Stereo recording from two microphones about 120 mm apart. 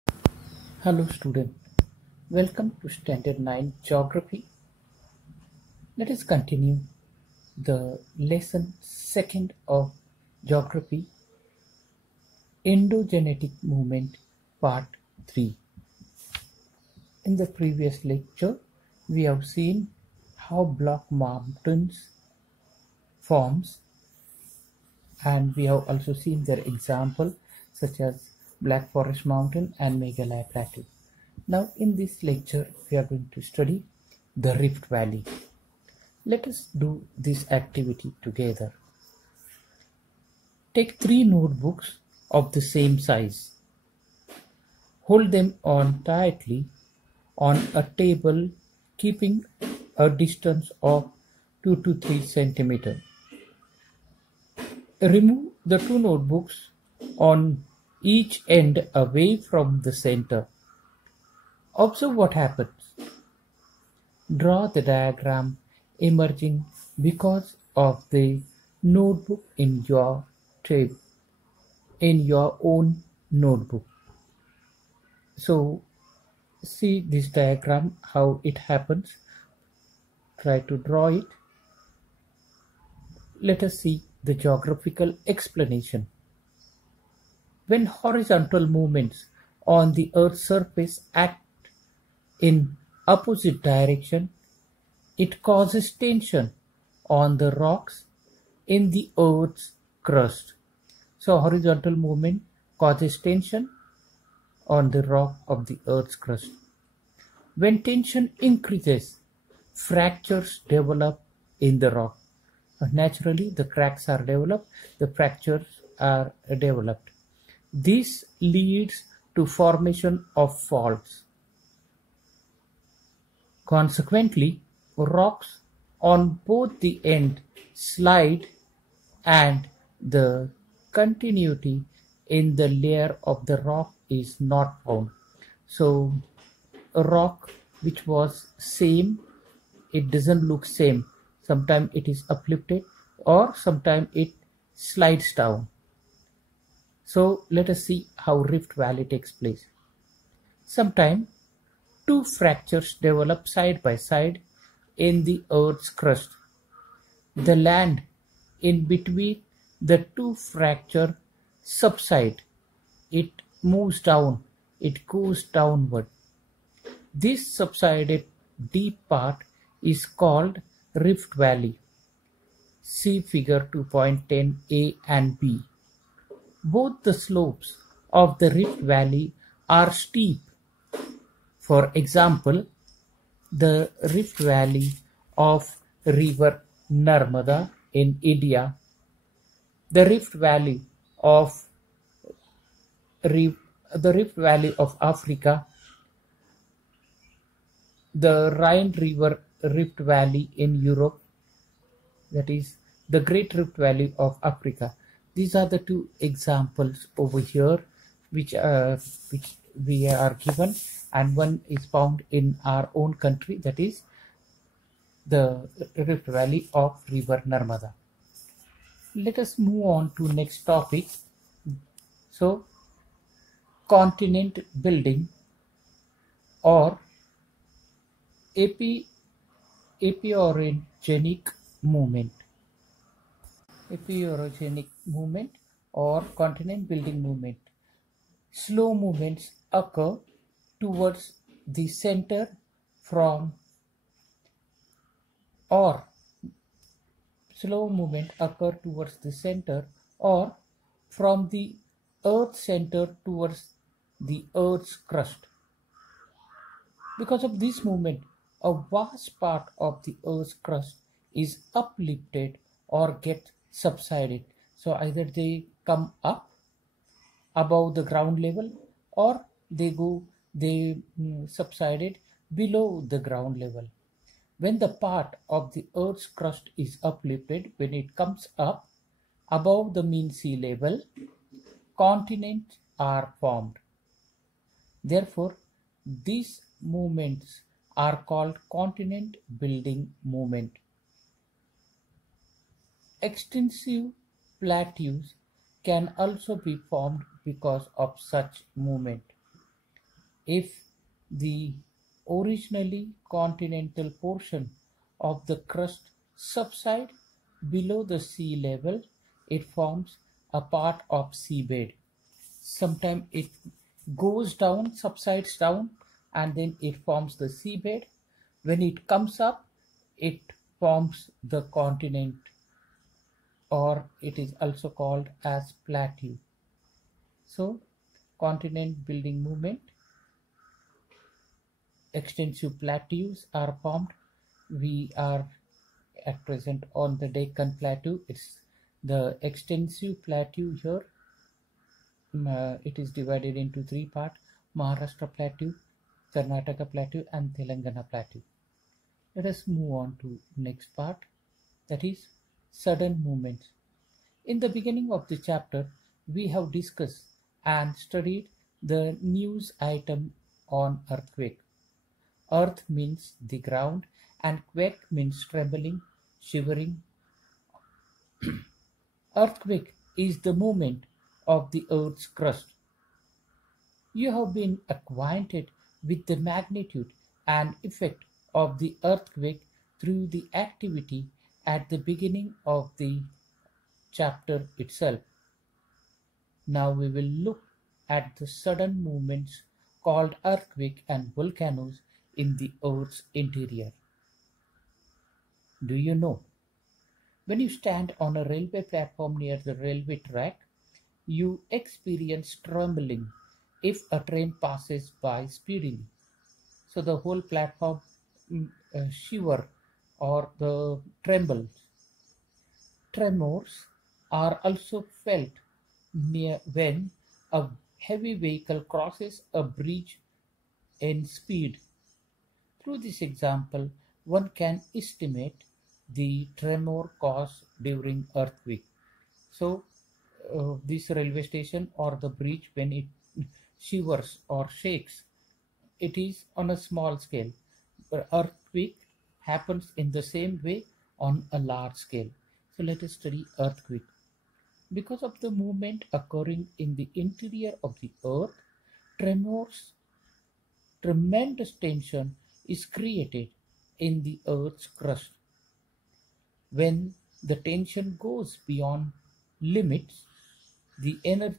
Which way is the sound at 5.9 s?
30° right (ahead or behind).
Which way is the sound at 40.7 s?
35° right (ahead or behind).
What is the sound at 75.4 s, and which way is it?
Speech, 25° right (ahead or behind).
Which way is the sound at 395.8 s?
40° right (ahead or behind).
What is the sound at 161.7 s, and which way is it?
Speech, 30° right (ahead or behind).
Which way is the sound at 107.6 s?
30° right (ahead or behind).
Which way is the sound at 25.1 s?
35° right (ahead or behind).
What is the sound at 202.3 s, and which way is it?
Speech, 30° right (ahead or behind).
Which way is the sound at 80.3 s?
35° right (ahead or behind).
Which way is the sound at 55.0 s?
35° right (ahead or behind).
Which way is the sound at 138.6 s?
30° right (ahead or behind).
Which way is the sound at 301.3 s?
35° right (ahead or behind).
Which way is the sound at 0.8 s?
35° right (ahead or behind).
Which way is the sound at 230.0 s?
35° right (ahead or behind).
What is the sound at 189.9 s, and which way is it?
Speech, 30° right (ahead or behind).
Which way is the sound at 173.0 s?
30° right (ahead or behind).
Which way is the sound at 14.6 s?
35° right (ahead or behind).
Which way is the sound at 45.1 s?
35° right (ahead or behind).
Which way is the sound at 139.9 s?
30° right (ahead or behind).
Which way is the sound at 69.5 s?
25° right (ahead or behind).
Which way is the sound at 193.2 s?
30° right (ahead or behind).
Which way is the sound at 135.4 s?
30° right (ahead or behind).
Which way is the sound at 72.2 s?
25° right (ahead or behind).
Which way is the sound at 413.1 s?
40° right (ahead or behind).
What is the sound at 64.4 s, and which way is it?
Speech, 30° right (ahead or behind).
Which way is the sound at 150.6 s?
30° right (ahead or behind).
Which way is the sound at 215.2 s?
35° right (ahead or behind).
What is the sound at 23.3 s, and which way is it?
Speech, 30° right (ahead or behind).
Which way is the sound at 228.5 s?
35° right (ahead or behind).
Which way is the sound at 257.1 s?
35° right (ahead or behind).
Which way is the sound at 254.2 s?
35° right (ahead or behind).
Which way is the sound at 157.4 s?
30° right (ahead or behind).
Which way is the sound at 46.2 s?
35° right (ahead or behind).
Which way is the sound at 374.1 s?
35° right (ahead or behind).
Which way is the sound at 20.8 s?
30° right (ahead or behind).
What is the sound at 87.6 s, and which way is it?
Speech, 25° right (ahead or behind).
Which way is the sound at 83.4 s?
30° right (ahead or behind).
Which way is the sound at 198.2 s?
30° right (ahead or behind).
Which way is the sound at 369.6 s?
35° right (ahead or behind).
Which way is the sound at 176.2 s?
35° right (ahead or behind).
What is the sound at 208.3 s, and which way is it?
Speech, 30° right (ahead or behind).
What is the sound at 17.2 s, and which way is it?
Speech, 35° right (ahead or behind).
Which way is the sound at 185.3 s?
35° right (ahead or behind).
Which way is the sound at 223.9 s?
35° right (ahead or behind).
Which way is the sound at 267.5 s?
40° right (ahead or behind).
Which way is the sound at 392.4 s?
45° right (ahead or behind).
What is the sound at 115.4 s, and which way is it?
Speech, 30° right (ahead or behind).